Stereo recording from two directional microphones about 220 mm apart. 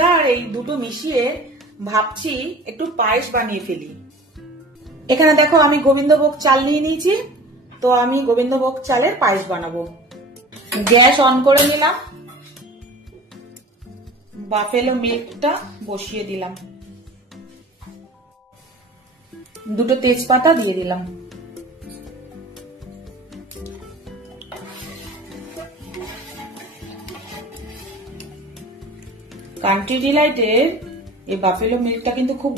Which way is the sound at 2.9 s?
40° right (ahead or behind).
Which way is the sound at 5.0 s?
15° right (ahead or behind).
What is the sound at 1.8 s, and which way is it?
Speech, 15° right (ahead or behind).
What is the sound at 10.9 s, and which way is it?
Speech, 20° right (ahead or behind).